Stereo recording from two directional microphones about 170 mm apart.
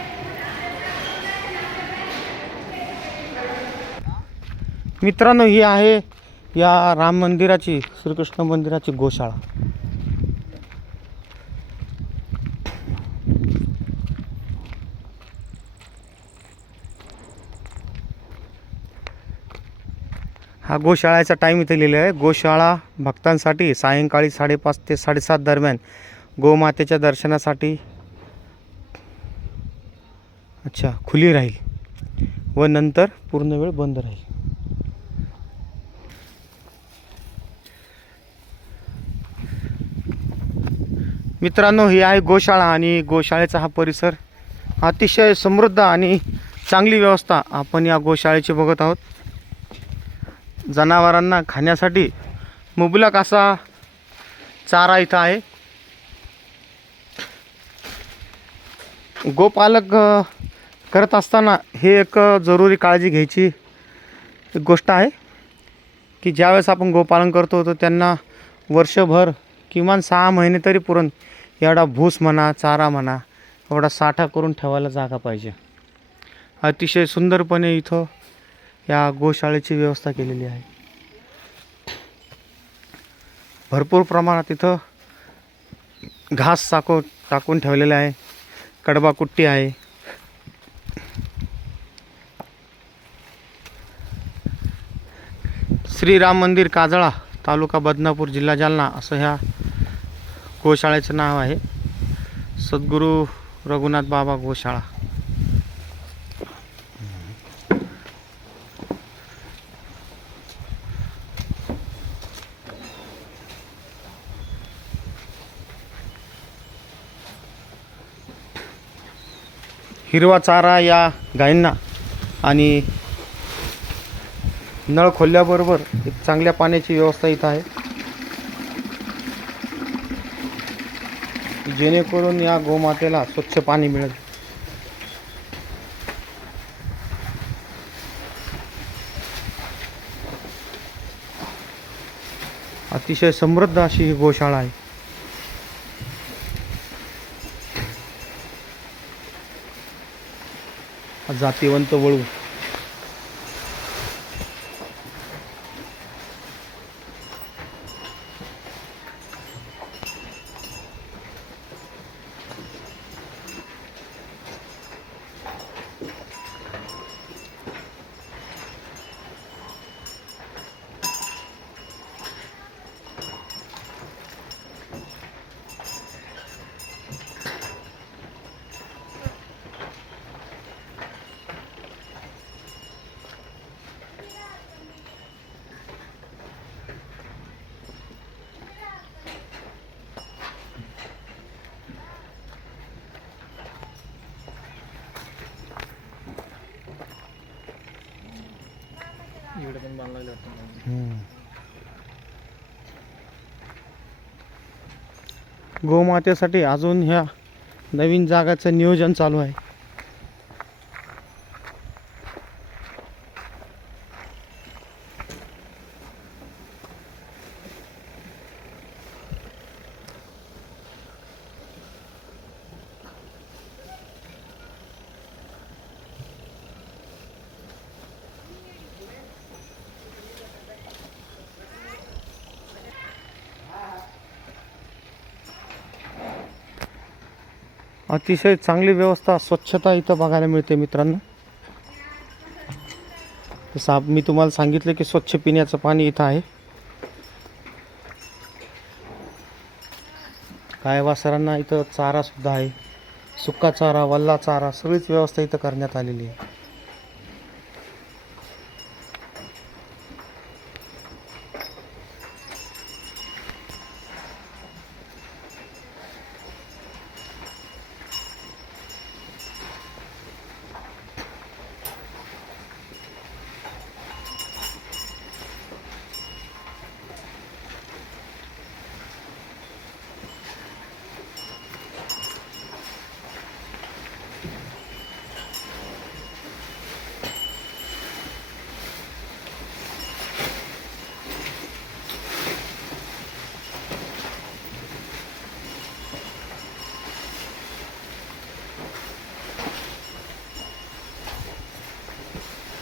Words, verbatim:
मित्रांनो, ही आहे या राम मंदिराची, श्रीकृष्ण मंदिराची गोशाळा. हा गोशाळाचा टाईम इथे लिहिलेला आहे. गोशाळा भक्तांसाठी सायंकाळी साडेपाच ते साडेसात दरम्यान गोमातेच्या दर्शनासाठी अच्छा खुली राहील व नंतर पूर्ण वेळ बंद राहील. मित्रांनो, ही आहे गोशाळा आणि गोशाळेचा हा परिसर अतिशय समृद्ध आणि चांगली व्यवस्था आपण या गोशाळेची बघत आहोत. जनावरांना खाण्यासाठी मुबलक असा चारा इथं आहे. गोपालक करत असताना हे एक जरुरी काळजी घ्यायची एक गोष्ट आहे की ज्यावेळेस आपण गोपालन करतो तर त्यांना वर्षभर किमान सहा महिने तरी पुरण एवढा भूस म्हणा, चारा म्हणा, एवढा साठा करून ठेवायला जागा पाहिजे. अतिशय सुंदरपणे इथं या गोशाळेची व्यवस्था केलेली आहे. भरपूर प्रमाणात इथं घास साको टाकून ठेवलेलं आहे. कडबा कुट्टी आहे. श्रीराम मंदिर काजळा, तालुका बदनापूर, जिल्हा जालना असं ह्या गोशाळेचं नाव आहे. सद्गुरू रघुनाथ बाबा गोशाळा. हिरवा चारा या गायींना आणि नळ खोलल्याबरोबर एक चांगल्या पाण्याची व्यवस्था इथं आहे, जेणेकरून या गोमातेला स्वच्छ पाणी मिळेल. अतिशय समृद्ध अशी ही गोशाळा आहे. जातीवंत वळू. इकडे पण बांधलेलं वाटतं. गोमातेसाठी अजून ह्या नवीन जागाचं नियोजन चालू आहे. अतिशय चांगली व्यवस्था, स्वच्छता इथं बघायला मिळते मित्रांनो. जसं मी तुम्हाला सांगितलं की स्वच्छ पिण्याचं पाणी इथं आहे. गाय वासरांना इथं चारा सुद्धा आहे. सुका चारा, वल्ला चारा सगळीच व्यवस्था इथं करण्यात आलेली आहे.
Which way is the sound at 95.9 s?
Centre (ahead or behind).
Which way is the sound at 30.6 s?
20° left (ahead or behind).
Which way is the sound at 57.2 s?
Centre (ahead or behind).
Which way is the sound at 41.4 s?
Centre (ahead or behind).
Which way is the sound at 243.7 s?
25° right (ahead or behind).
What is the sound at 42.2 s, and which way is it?
Speech, 20° left (ahead or behind).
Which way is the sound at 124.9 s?
15° right (ahead or behind).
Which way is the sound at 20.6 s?
10° left (ahead or behind).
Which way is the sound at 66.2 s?
10° left (ahead or behind).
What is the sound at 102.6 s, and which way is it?
Speech, 5° left (ahead or behind).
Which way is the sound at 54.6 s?
5° left (ahead or behind).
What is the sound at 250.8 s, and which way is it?
Speech, 25° right (ahead or behind).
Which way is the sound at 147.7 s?
10° right (ahead or behind).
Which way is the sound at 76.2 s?
5° left (ahead or behind).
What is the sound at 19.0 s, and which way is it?
Walk, 5° right (ahead or behind).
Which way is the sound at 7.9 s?
30° left (ahead or behind).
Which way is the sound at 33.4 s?
35° left (ahead or behind).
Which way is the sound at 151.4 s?
15° right (ahead or behind).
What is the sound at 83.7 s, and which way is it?
Speech, 15° left (ahead or behind).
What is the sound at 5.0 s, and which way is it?
Speech, 15° left (ahead or behind).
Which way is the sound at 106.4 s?
15° right (ahead or behind).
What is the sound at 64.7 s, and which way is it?
Speech, 15° left (ahead or behind).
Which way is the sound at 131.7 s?
20° right (ahead or behind).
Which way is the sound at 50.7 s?
15° left (ahead or behind).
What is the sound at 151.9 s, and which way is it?
Speech, 10° left (ahead or behind).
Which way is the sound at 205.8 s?
20° left (ahead or behind).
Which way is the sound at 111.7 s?
35° right (ahead or behind).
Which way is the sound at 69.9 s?
20° left (ahead or behind).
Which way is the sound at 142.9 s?
20° right (ahead or behind).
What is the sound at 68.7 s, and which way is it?
Speech, 20° left (ahead or behind).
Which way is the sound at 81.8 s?
35° left (ahead or behind).